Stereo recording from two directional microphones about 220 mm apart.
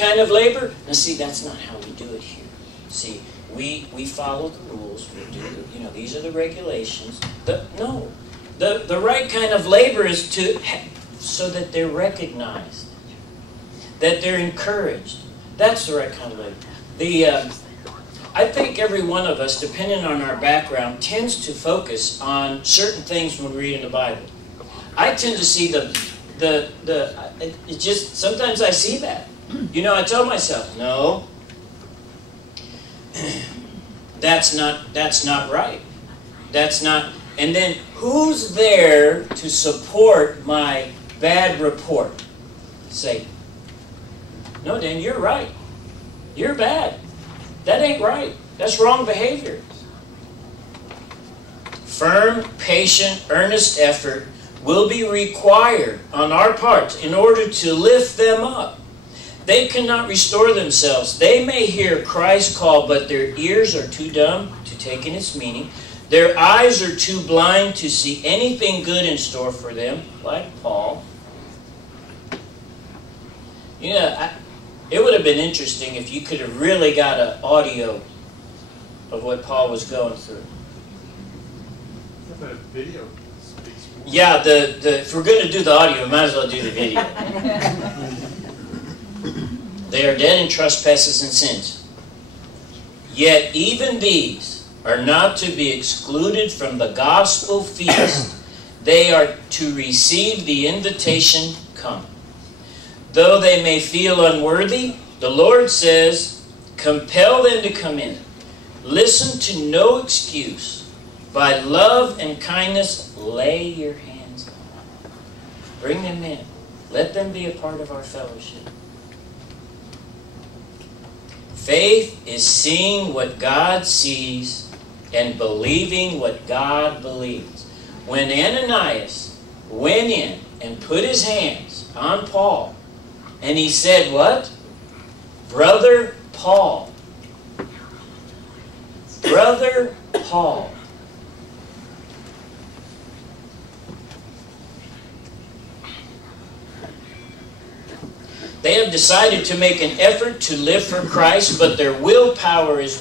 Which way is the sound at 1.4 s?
15° left (ahead or behind).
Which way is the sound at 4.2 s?
15° left (ahead or behind).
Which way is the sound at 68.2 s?
15° left (ahead or behind).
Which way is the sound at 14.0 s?
15° left (ahead or behind).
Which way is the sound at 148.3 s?
15° left (ahead or behind).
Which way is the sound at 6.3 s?
20° left (ahead or behind).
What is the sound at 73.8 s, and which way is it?
A man's voice, 15° left (ahead or behind).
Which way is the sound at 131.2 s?
15° left (ahead or behind).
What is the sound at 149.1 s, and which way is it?
Speech, 15° left (ahead or behind).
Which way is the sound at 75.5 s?
5° right (ahead or behind).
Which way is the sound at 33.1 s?
15° left (ahead or behind).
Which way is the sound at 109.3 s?
5° right (ahead or behind).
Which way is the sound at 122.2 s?
5° right (ahead or behind).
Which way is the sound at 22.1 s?
20° left (ahead or behind).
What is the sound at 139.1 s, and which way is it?
Speech, 15° left (ahead or behind).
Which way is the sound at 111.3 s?
15° left (ahead or behind).